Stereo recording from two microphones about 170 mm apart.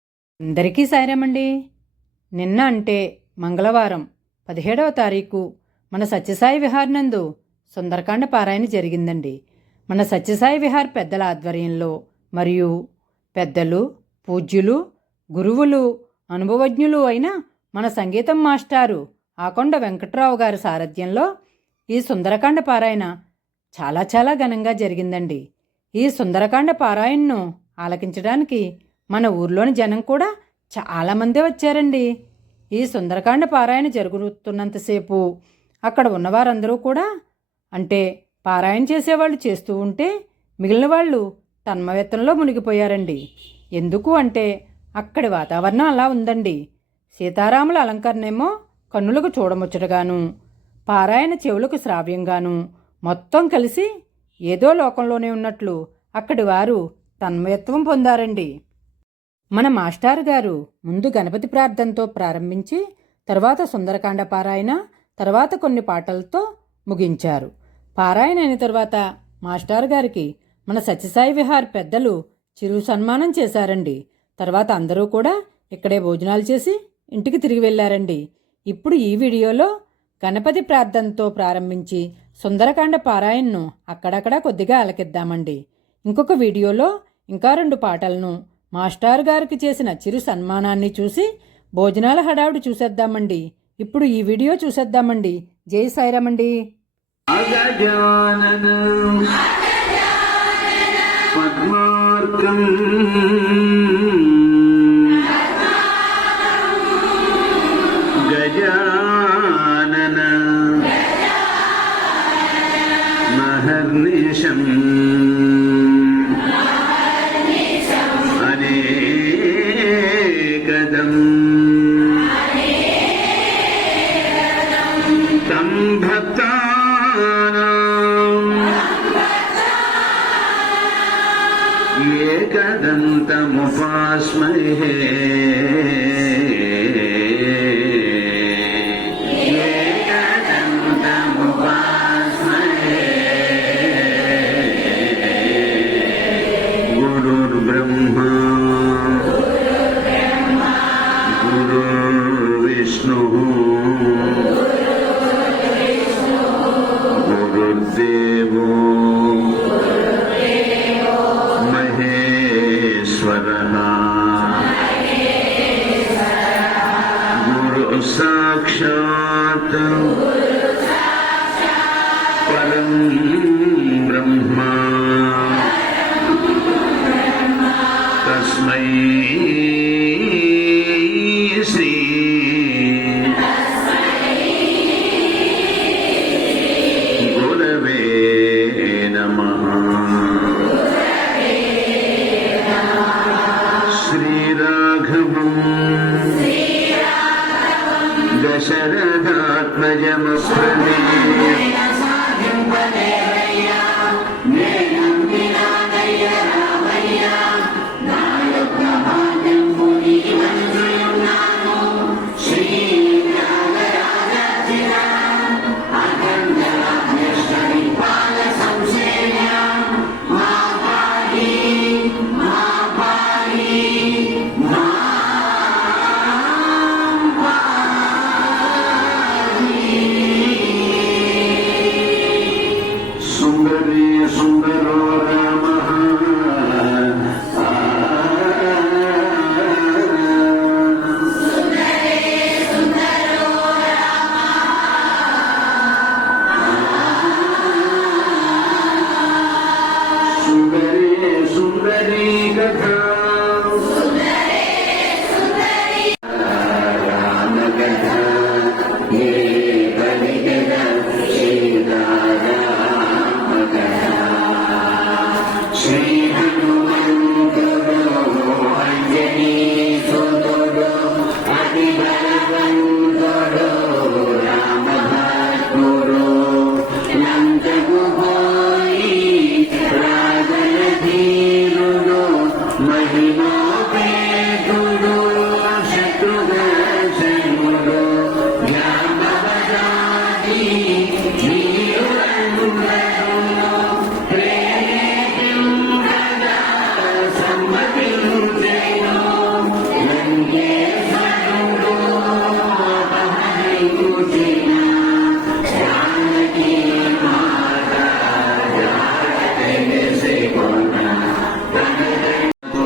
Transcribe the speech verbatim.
అందరికీ సాయిరామండి. నిన్న అంటే మంగళవారం పదిహేడవ తారీఖు మన సత్యసాయి విహార్ నందు సుందరకాండ పారాయణ జరిగిందండి. మన సత్యసాయి విహార్ పెద్దల ఆధ్వర్యంలో మరియు పెద్దలు, పూజ్యులు, గురువులు, అనుభవజ్ఞులు అయిన మన సంగీతం మాస్టారు ఆకొండ వెంకట్రావు గారి సారథ్యంలో ఈ సుందరకాండ పారాయణ చాలా చాలా ఘనంగా జరిగిందండి. ఈ సుందరకాండ పారాయణను ఆలకించడానికి మన ఊర్లోని జనం కూడా చాలామంది వచ్చారండి. ఈ సుందరకాండ పారాయణ జరుగుతున్నంతసేపు అక్కడ ఉన్నవారందరూ కూడా అంటే పారాయణ చేసేవాళ్ళు చేస్తూ ఉంటే మిగిలిన వాళ్ళు తన్మయత్నంలో మునిగిపోయారండి. ఎందుకు అంటే అక్కడి వాతావరణం అలా ఉందండి. సీతారాముల అలంకరణేమో కన్నులకు చూడముచ్చటగాను, పారాయణ చెవులకు శ్రావ్యంగాను, మొత్తం కలిసి ఏదో లోకంలోనే ఉన్నట్లు అక్కడి వారు తన్మయత్వం పొందారండి. మన మాస్టారు గారు ముందు గణపతి ప్రార్థనతో ప్రారంభించి తర్వాత సుందరకాండ పారాయణ, తర్వాత కొన్ని పాటలతో ముగించారు. పారాయణ అయిన తర్వాత మాస్టారు గారికి మన సత్యసాయి విహార్ పెద్దలు చిరు సన్మానం చేశారండి. తర్వాత అందరూ కూడా ఇక్కడే భోజనాలు చేసి ఇంటికి తిరిగి వెళ్ళారండి. ఇప్పుడు ఈ వీడియోలో గణపతి ప్రార్థనతో ప్రారంభించి సుందరకాండ పారాయణను అక్కడక్కడ కొద్దిగా ఆలకిద్దామండి. ఇంకొక వీడియోలో ఇంకా రెండు పాటలను మాస్టారు గారికి చేసిన చిరు సన్మానాన్ని చూసి భోజనాల హడావుడి చూసేద్దామండి. ఇప్పుడు ఈ వీడియో చూసేద్దామండి. జై సాయిరామండి. గజానన మహర్నిశం ఏకదంతముపాస్మహే ఏకదంతముపాస్మహే గురుర్బ్రహ్మా గురుర్విష్ణుః గురుర్దేవో గురు సాక్షాత్ परं ब्रह्म तस्मै श्री गुरवे नमः। श्रीराघवं दशरथात्मजमस्मृते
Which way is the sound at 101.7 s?
15° left (ahead or behind).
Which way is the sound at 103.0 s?
Centre (ahead or behind).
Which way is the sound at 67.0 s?
25° right (ahead or behind).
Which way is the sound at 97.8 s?
20° left (ahead or behind).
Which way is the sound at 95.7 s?
20° right (ahead or behind).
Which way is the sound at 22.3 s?
Centre (ahead or behind).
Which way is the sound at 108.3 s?
5° right (ahead or behind).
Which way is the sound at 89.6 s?
30° right (ahead or behind).